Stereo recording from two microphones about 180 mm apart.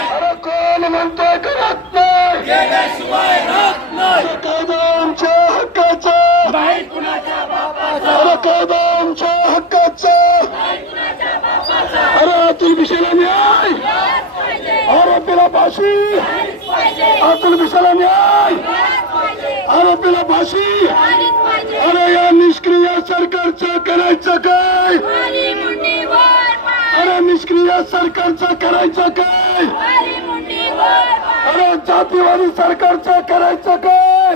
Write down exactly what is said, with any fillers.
अरे कोण म्हणतोय करत नाही गेल्याशिवाय राहत नाही कायद्यांच्या हक्काचा नाही कुणाच्या बापाचा अरे कायद्यांच्या हक्काचा नाही कुणाच्या बापाचा अरे अतुल भिशेला न्याय आरोपीला फाशी अतुल भिशेला न्याय आरोपीला फाशी अरे या निष्क्रिय सरकारचं करायचं काय अरे निष्क्रिय सरकारचं करायचं काय अरे जातीवादी सरकारचं करायचं काय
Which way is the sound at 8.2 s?
45° left (ahead or behind).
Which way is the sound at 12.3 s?
35° left (ahead or behind).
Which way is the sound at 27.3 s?
45° left (ahead or behind).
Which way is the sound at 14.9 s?
40° left (ahead or behind).